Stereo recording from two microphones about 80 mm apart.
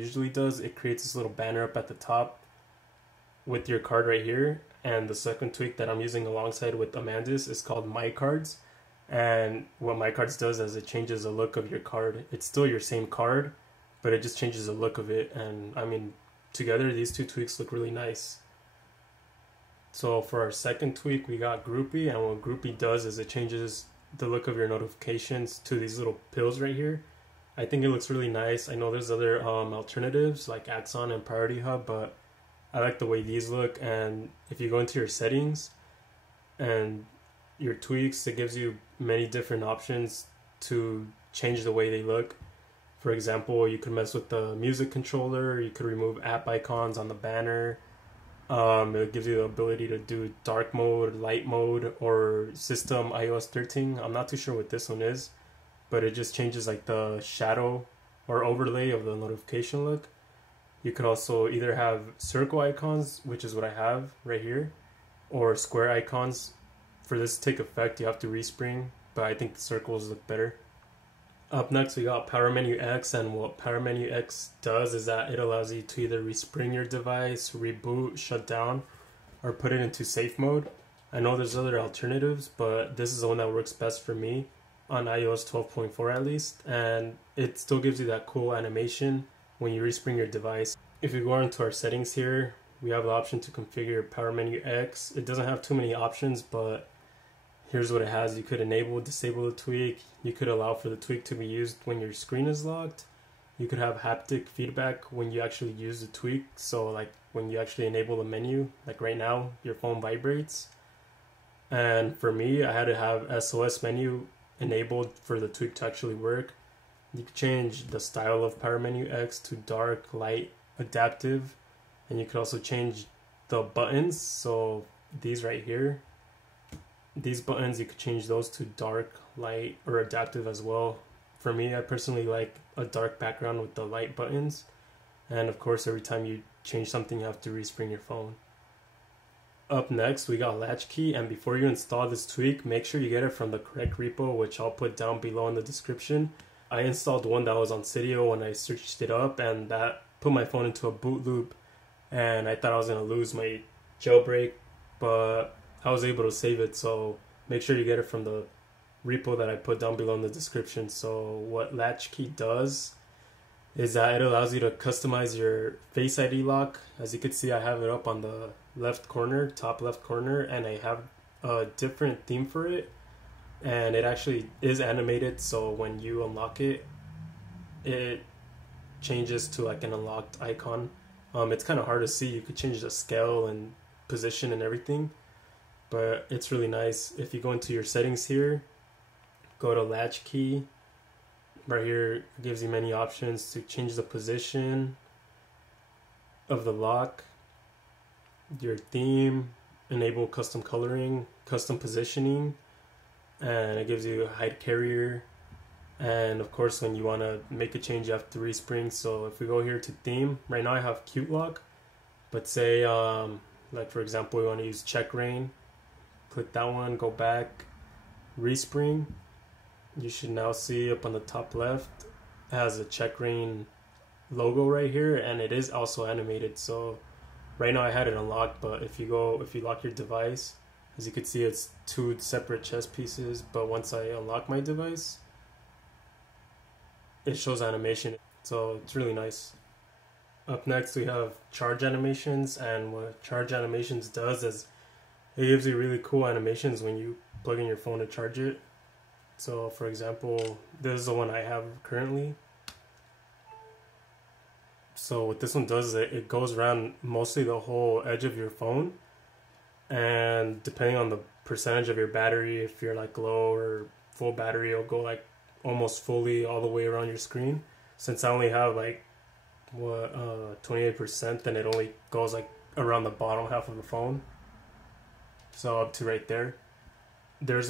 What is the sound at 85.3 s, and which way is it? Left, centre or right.
Speech, right.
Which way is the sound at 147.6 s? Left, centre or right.
Right.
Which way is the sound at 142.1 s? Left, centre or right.
Right.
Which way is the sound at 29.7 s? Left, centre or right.
Right.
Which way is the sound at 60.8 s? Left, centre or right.
Right.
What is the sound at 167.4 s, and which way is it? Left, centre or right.
Speech, right.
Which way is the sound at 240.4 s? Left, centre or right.
Right.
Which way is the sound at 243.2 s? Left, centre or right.
Right.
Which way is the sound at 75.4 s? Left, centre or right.
Right.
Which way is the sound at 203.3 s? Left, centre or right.
Right.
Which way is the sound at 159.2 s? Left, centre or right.
Right.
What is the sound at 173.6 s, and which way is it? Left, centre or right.
Speech, right.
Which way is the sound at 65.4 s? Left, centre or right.
Right.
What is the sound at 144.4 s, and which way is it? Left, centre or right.
Speech, right.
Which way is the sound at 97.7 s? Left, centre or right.
Right.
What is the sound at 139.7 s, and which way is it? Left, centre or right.
Speech, right.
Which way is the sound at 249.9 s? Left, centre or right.
Right.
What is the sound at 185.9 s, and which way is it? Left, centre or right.
Speech, right.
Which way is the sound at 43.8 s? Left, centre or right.
Right.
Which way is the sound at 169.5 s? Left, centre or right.
Right.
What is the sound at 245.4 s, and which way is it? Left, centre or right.
Speech, right.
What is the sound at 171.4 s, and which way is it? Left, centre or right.
Speech, right.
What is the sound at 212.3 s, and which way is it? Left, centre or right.
Speech, right.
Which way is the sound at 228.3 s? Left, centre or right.
Right.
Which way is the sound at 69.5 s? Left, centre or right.
Right.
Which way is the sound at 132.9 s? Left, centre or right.
Right.